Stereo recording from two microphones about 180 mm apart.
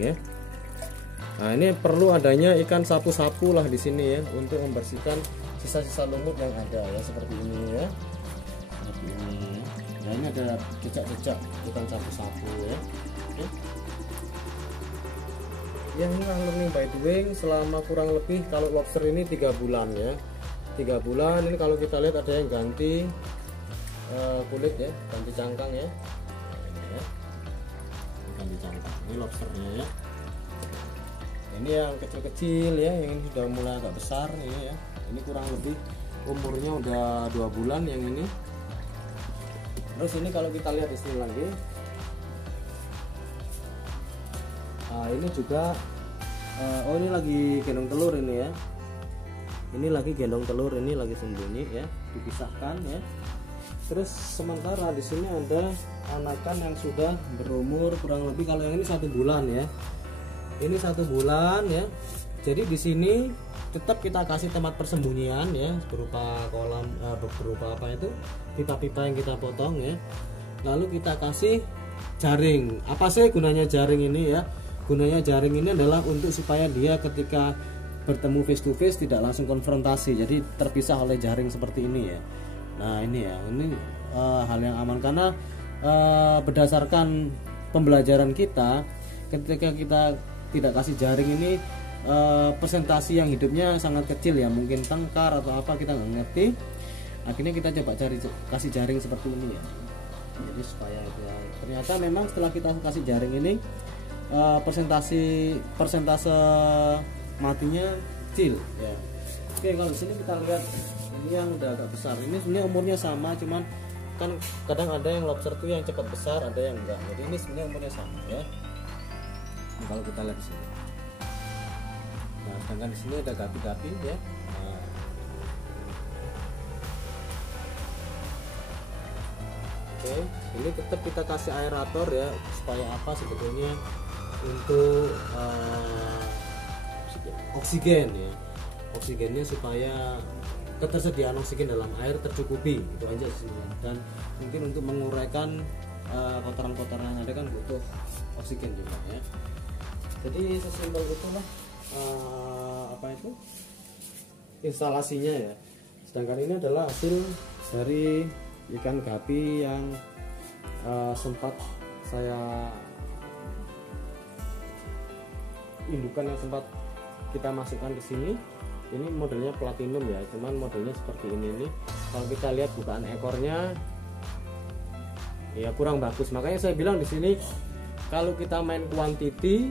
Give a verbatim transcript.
ya. Nah, ini perlu adanya ikan sapu-sapu lah di sini ya, untuk membersihkan sisa-sisa lumut yang ada ya, seperti ini ya. Seperti ini. Nah, ini ada jejak-jejak ikan sapu-sapu ya. Oke. Yang ini learning by doing selama kurang lebih, kalau lobster ini tiga bulan ya. tiga bulan. Ini kalau kita lihat ada yang ganti uh, kulit ya, ganti cangkang ya. Ini ya. Ganti cangkang. Ini lobsternya ya. Ini yang kecil-kecil ya, yang ini sudah mulai agak besar ini ya. Ini kurang lebih umurnya udah dua bulan yang ini. Terus ini kalau kita lihat di sini lagi, nah ini juga uh, oh ini lagi gendong telur ini ya. Ini lagi gendong telur, ini lagi sembunyi ya, dipisahkan ya. Terus sementara di sini ada anakan yang sudah berumur kurang lebih, kalau yang ini satu bulan ya. Ini satu bulan ya. Jadi di sini tetap kita kasih tempat persembunyian ya, berupa kolam uh, berupa apa itu, pipa-pipa yang kita potong ya. Lalu kita kasih jaring. Apa sih gunanya jaring ini ya? Gunanya jaring ini adalah untuk supaya dia ketika bertemu face to face tidak langsung konfrontasi, jadi terpisah oleh jaring seperti ini ya. Nah ini ya, ini uh, hal yang aman, karena uh, berdasarkan pembelajaran kita, ketika kita tidak kasih jaring ini, Uh, presentasi yang hidupnya sangat kecil ya, mungkin tengkar atau apa, kita nggak ngerti. Akhirnya kita coba cari kasih jaring seperti ini ya, jadi supaya ya, ternyata memang setelah kita kasih jaring ini uh, presentasi persentase matinya kecil ya. Oke, kalau di sini kita lihat ini yang udah agak besar, ini sebenarnya umurnya sama, cuman kan kadang ada yang lobster tuh yang cepat besar, ada yang enggak, jadi ini sebenarnya umurnya sama ya. Nah, kalau kita lihat di sini, nah sedangkan di sini ada gapi-gapi ya. Nah, oke, ini tetap kita kasih aerator ya, supaya apa sebetulnya, untuk uh, oksigen ya, oksigennya supaya ketersediaan oksigen dalam air tercukupi, itu aja sih. Dan mungkin untuk menguraikan uh, kotoran-kotoran yang ada kan butuh oksigen juga ya. Jadi sesimpel itulah Uh, apa itu instalasinya ya. Sedangkan ini adalah hasil dari ikan gapi yang uh, sempat saya indukan, yang sempat kita masukkan ke sini. Ini modelnya platinum ya, cuman modelnya seperti ini nih. Kalau kita lihat bukaan ekornya ya kurang bagus, makanya saya bilang di sini kalau kita main quantity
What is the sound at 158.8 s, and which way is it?
Music, 45° left (ahead or behind).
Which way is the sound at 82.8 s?
40° left (ahead or behind).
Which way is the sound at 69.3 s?
40° left (ahead or behind).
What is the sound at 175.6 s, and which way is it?
Speech, centre (ahead or behind).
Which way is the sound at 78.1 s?
50° left (ahead or behind).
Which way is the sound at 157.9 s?
60° left (ahead or behind).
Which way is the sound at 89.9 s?
50° left (ahead or behind).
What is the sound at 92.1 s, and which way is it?
Speech, 55° left (ahead or behind).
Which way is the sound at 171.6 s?
Centre (ahead or behind).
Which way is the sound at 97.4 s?
55° left (ahead or behind).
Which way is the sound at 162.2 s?
15° left (ahead or behind).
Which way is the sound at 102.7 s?
50° left (ahead or behind).